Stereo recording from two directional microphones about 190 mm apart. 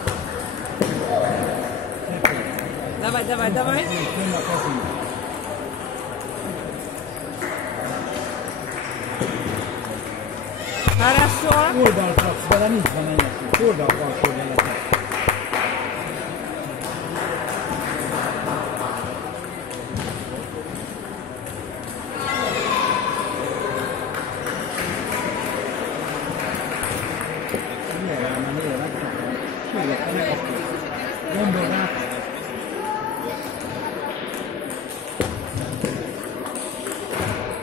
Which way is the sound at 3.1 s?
25° left (ahead or behind).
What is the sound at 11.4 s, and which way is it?
Speech, 35° left (ahead or behind).